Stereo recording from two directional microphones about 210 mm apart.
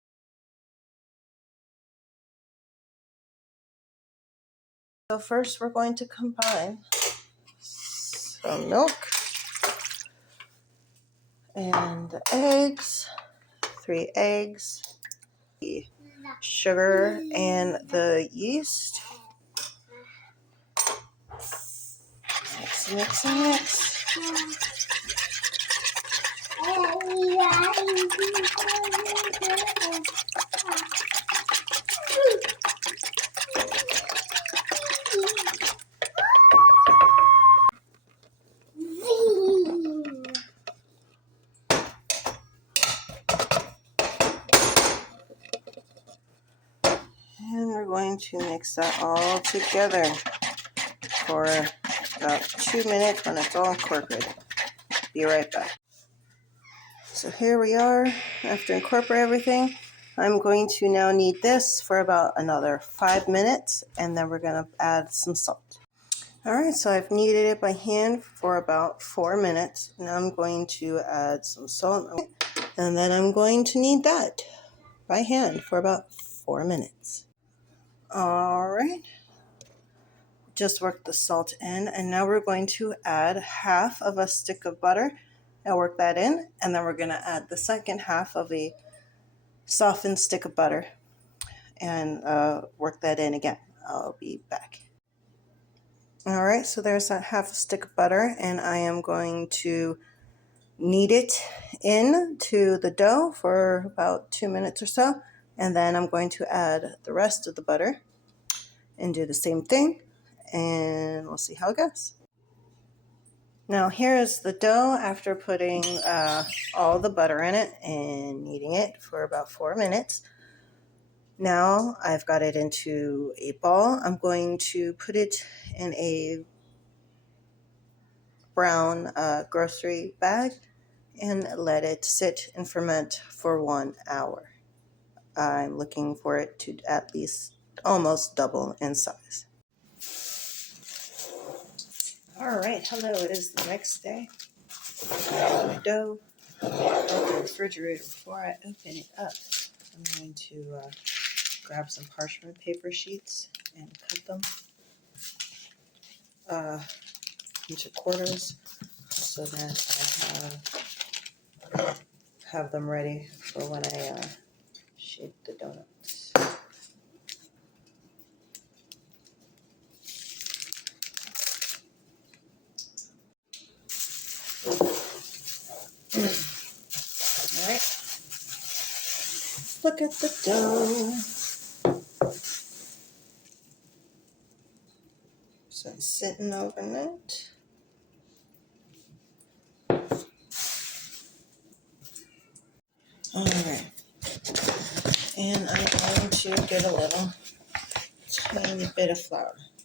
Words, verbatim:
So first we're going to combine some milk and the eggs, three eggs, the sugar and the yeast. Mix, mix, mix. And we're going to mix that all together for about two minutes when it's all incorporated. Be right back. So here we are after incorporating everything. I'm going to now knead this for about another five minutes and then we're going to add some salt. Alright, so I've kneaded it by hand for about four minutes. Now I'm going to add some salt and then I'm going to knead that by hand for about four minutes. Alright, just work the salt in and now we're going to add half of a stick of butter and work that in, and then we're going to add the second half of a softened stick of butter and uh, work that in again. I'll be back. Alright, so there's that half a stick of butter and I am going to knead it in to the dough for about two minutes or so. And then I'm going to add the rest of the butter and do the same thing. And we'll see how it goes. Now here is the dough after putting uh, all the butter in it and kneading it for about four minutes. Now I've got it into a ball. I'm going to put it in a brown uh, grocery bag and let it sit and ferment for one hour. I'm looking for it to at least almost double in size. All right, hello, it is the next day. My dough, open the refrigerator before I open it up. I'm going to uh, grab some parchment paper sheets and cut them uh, into quarters so that I have, have them ready for when I uh, shape the donuts. Alright, look at the dough. So it's sitting overnight. Alright, and I'm going to get a little tiny bit of flour.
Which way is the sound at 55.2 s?
5° left (ahead or behind).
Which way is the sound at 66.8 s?
15° left (ahead or behind).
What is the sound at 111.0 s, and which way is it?
Speech, 15° left (ahead or behind).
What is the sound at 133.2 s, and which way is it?
Speech, 10° left (ahead or behind).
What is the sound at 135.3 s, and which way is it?
Speech, 15° left (ahead or behind).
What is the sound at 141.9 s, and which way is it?
Speech, 15° right (ahead or behind).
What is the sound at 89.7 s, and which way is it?
Speech, 15° left (ahead or behind).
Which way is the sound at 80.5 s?
10° left (ahead or behind).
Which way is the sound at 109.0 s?
15° left (ahead or behind).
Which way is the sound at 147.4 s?
20° right (ahead or behind).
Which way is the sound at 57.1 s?
20° left (ahead or behind).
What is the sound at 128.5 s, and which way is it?
Speech, 10° left (ahead or behind).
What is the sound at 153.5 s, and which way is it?
Typing, 40° left (ahead or behind).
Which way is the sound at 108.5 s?
15° left (ahead or behind).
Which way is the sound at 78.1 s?
10° left (ahead or behind).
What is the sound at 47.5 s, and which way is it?
Speech, centre (ahead or behind).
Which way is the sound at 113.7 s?
5° left (ahead or behind).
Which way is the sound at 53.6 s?
5° left (ahead or behind).